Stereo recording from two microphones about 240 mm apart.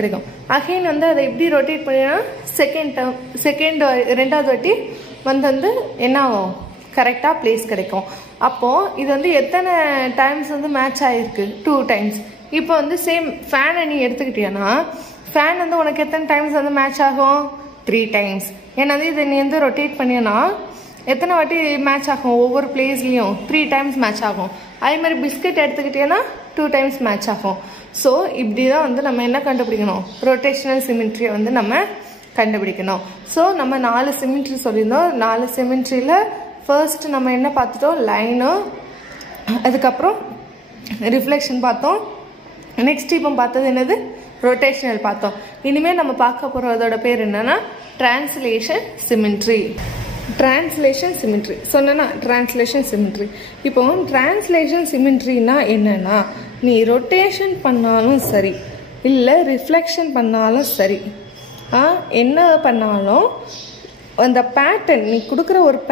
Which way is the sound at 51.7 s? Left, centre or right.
Left.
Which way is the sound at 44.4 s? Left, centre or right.
Centre.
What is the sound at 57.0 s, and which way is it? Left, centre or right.
A woman's voice, left.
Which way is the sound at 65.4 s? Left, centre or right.
Left.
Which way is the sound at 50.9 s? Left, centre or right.
Left.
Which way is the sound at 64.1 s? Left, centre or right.
Left.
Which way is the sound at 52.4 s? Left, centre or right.
Left.